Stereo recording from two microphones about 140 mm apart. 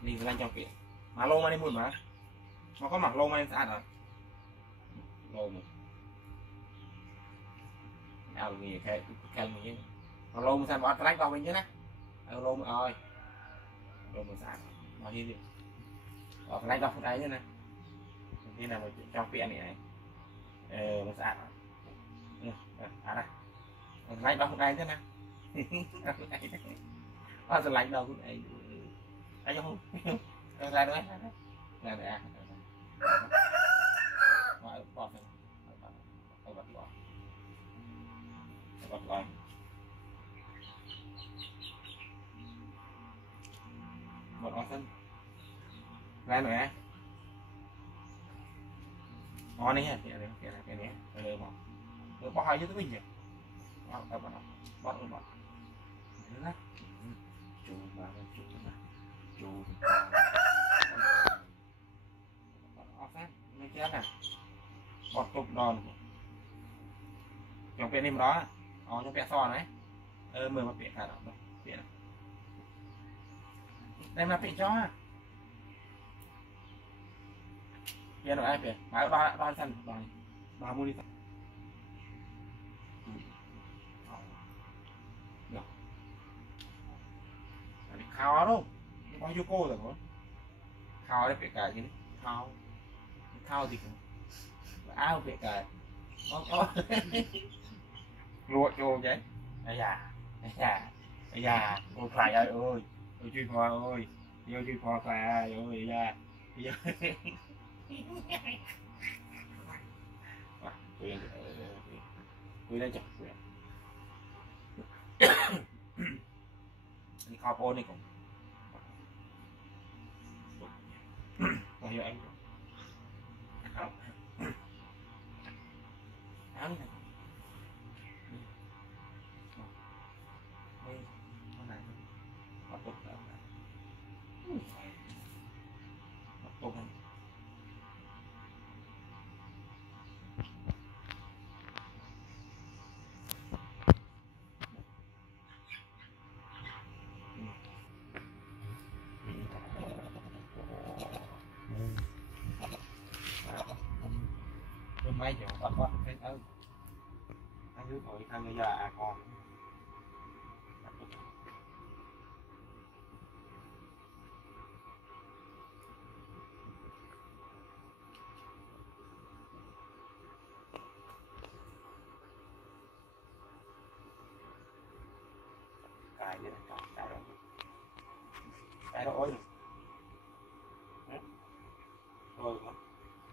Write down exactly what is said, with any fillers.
นี่กำลังจังเปียมาโลมาในมือมามาก็หมักโลมาสะอาดเหรอโลมั้งเอางี้แค่แค่นี้มาโลมันสะอาดอะไรต่อไปเยอะนะเอาโลมาเอาโลมันสะอาดมาที่ดิเอาอะไรต่อไปเยอะนะที่nào trong ปีnày này ờมันสะอาดอ่ะนะไล่ดอกคุณไอ้ใช่ไหมว่าจะไล่ดอกคุณไอ้ไอ้ยังไล่ด้วยนั่นแหละว่าปอดเอาบัตรปอดเอาบัตรปอดบัตรออซึ่งไล่หน่อยนะอ๋อนี่ฮะเดี๋ยวเดี๋ยวเดี๋ยวเดี๋ยวนี้เออบอกเออพอหายเยอะตัวนี้เนี่ยเอาเอาบัตรบัตรบัตรนี่นะจูมาจูมาจูเอาแค่ไม่เจ้าน่ะบอดตุกนอนจังเป็นนิ่มร้อนอ๋อจังเป็นซอนไหมเออมือมาเปียกขาดออกเปียกได้มาเปียกจ้าเปียกหน่อยไอ้เปียกมาบ้านบ้านสั่นบ้านบ้านมูนี่เนาะอันนี้ข้าวลูกไม่ยูโก้แต่ก่อนข้าวได้เปียกไก่ที่นี่ข้าวข้าวติดอ้าวเปียกไก่อ๋อรัวโจvậy ai già ai già ai già ôi phải ơi ơi ôi chui phò ơi vô chui phò phải ơi già quyền quyền đây chặt quyền đi kho bô này cũng bao nhiêu anh không ăn đây con này nó tục là nó tục này mấy chỗ bắt bắt cái ơi anh cứ thổi thằng bây giờ à con cài lên cài rồi cài rồi ôi rồi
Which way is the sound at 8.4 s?
20° left (ahead or behind).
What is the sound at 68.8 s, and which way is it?
A man's voice, 15° left (ahead or behind).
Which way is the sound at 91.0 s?
20° left (ahead or behind).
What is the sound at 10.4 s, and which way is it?
A man's voice, 15° left (ahead or behind).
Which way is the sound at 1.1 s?
20° left (ahead or behind).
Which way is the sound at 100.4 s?
15° left (ahead or behind).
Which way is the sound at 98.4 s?
20° left (ahead or behind).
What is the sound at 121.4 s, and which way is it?
Music, 20° left (ahead or behind).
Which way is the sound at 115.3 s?
15° left (ahead or behind).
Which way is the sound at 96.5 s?
15° left (ahead or behind).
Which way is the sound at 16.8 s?
15° left (ahead or behind).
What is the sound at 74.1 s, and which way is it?
Speech, 20° left (ahead or behind).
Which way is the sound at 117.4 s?
20° left (ahead or behind).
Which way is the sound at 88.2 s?
15° left (ahead or behind).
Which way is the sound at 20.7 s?
15° left (ahead or behind).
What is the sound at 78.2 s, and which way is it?
A man's voice, 20° left (ahead or behind).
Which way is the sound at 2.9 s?
20° left (ahead or behind).